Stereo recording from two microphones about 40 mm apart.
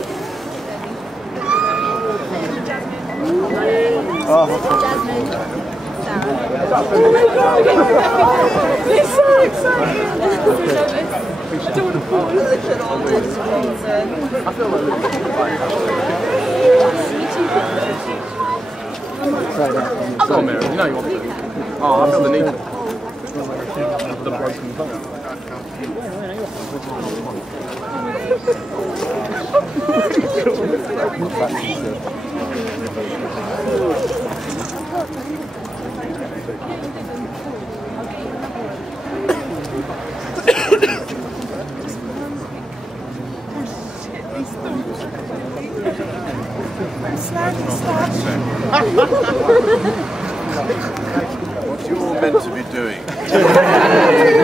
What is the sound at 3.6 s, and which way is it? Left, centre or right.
Boat, right.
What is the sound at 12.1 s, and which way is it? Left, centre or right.
Speech, centre.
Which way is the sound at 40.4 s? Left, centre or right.
Centre.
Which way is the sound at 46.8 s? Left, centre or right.
Centre.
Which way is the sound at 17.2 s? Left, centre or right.
Centre.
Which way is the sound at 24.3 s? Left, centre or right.
Centre.